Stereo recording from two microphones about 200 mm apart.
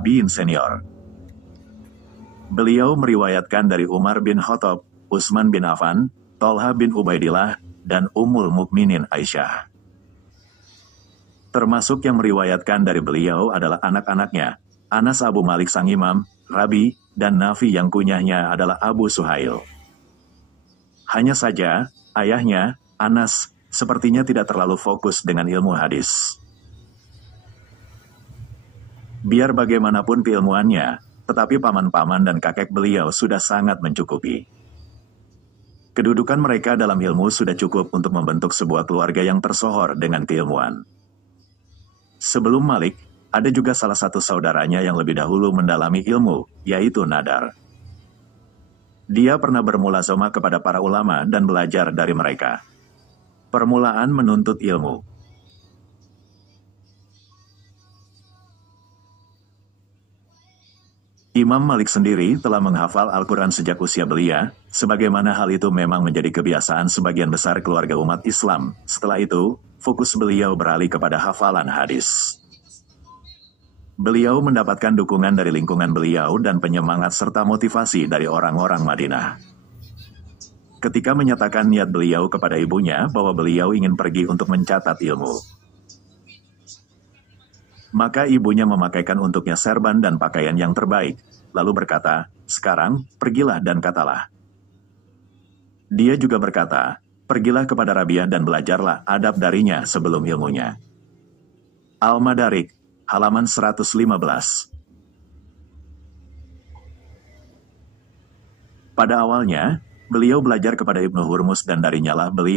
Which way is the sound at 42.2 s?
40° right (ahead or behind).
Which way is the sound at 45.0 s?
40° right (ahead or behind).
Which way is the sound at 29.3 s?
40° right (ahead or behind).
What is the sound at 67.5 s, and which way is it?
Speech, 40° right (ahead or behind).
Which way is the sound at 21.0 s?
40° right (ahead or behind).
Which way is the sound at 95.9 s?
40° right (ahead or behind).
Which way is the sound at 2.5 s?
40° right (ahead or behind).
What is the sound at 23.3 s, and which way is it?
A man's voice, 40° right (ahead or behind).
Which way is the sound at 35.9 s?
45° right (ahead or behind).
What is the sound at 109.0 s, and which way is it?
Speech, 45° right (ahead or behind).